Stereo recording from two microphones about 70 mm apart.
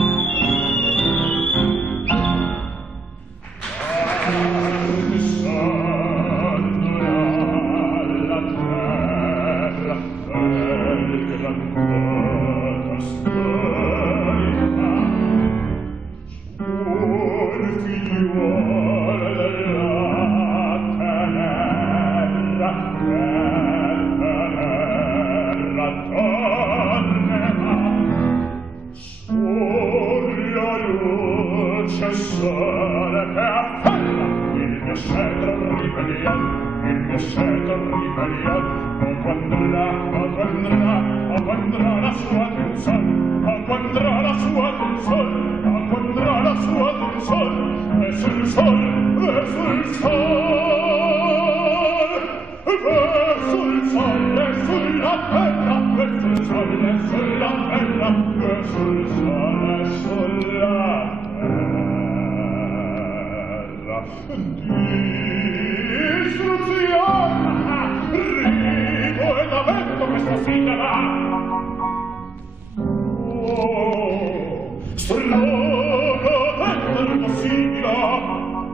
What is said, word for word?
Strano, è possibile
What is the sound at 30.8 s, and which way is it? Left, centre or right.
Music, centre.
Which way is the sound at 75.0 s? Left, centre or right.
Left.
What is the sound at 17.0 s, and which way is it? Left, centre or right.
Music, left.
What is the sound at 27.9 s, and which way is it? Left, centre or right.
Music, centre.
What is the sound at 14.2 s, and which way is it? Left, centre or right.
Music, centre.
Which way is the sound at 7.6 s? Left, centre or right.
Centre.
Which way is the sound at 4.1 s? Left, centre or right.
Centre.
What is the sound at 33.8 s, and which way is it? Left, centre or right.
Music, left.